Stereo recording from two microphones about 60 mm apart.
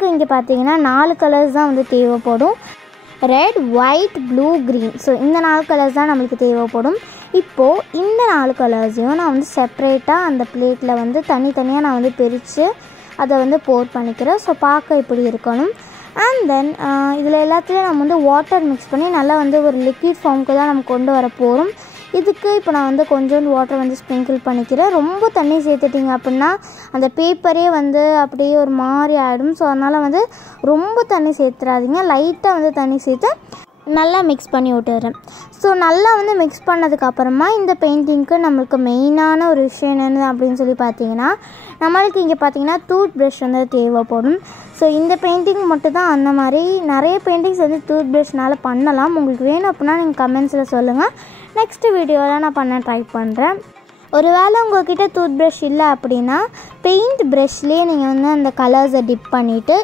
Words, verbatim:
இங்கே பார்த்தீங்கன்னா நாலு கலர்ஸ் தான் வந்து தேவைப்படும். Red, white, blue, green. So இந்த நாலு கலர்ஸ் தான் நம்மளுக்கு தேவைப்படும். இப்போது இந்த நாலு கலர்ஸையும் நான் வந்து செப்ரேட்டாக அந்த பிளேட்டில் வந்து தனித்தனியாக நான் வந்து பிரித்து அதை வந்து போர் பண்ணிக்கிறேன். ஸோ பார்க்க இப்படி இருக்கணும். அண்ட் தென் இதில் எல்லாத்துலேயும் நம்ம வந்து வாட்டர் மிக்ஸ் பண்ணி நல்லா வந்து ஒரு லிக்விட் ஃபார்முக்கு தான் நம்ம கொண்டு வர போகிறோம். இதுக்கு இப்போ நான் வந்து கொஞ்சோண்டு வாட்டர் வந்து ஸ்ப்ரிங்கிள் பண்ணிக்கிறேன். ரொம்ப தண்ணி சேர்த்துட்டிங்க அப்படின்னா அந்த பேப்பரே வந்து அப்படியே ஒரு மாதிரி ஆகிடும். ஸோ அதனால் வந்து ரொம்ப தண்ணி சேர்த்துறாதீங்க. லைட்டாக வந்து தண்ணி சேர்த்து நல்லா மிக்ஸ் பண்ணி விட்டுறேன். ஸோ நல்லா வந்து மிக்ஸ் பண்ணதுக்கப்புறமா இந்த பெயிண்டிங்க்கு நம்மளுக்கு மெயினான ஒரு விஷயம் என்னென்னு அப்படின்னு சொல்லி பார்த்தீங்கன்னா, நம்மளுக்கு இங்கே பார்த்தீங்கன்னா டூத் ப்ரஷ் வந்து தேவைப்படும். ஸோ இந்த பெயிண்டிங் மட்டும் தான் அந்த மாதிரி நிறைய பெயிண்டிங்ஸ் வந்து டூத் ப்ரஷ்னால் பண்ணலாம். உங்களுக்கு வேணும் அப்படின்னா நீங்கள் கமெண்ட்ஸில் சொல்லுங்கள். நெக்ஸ்ட் வீடியோவில் நான் பண்ண ட்ரை பண்ணுறேன். ஒரு வேளை உங்கள்கிட்ட டூத் ப்ரஷ் இல்லை அப்படின்னா பெயிண்ட் ப்ரஷ்லேயே நீங்கள் வந்து அந்த கலர்ஸை டிப் பண்ணிவிட்டு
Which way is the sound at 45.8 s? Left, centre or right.
Left.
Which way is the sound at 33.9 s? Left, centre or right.
Left.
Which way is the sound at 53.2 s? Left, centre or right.
Left.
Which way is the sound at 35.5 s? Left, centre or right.
Left.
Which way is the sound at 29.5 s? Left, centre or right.
Left.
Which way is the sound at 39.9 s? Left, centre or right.
Left.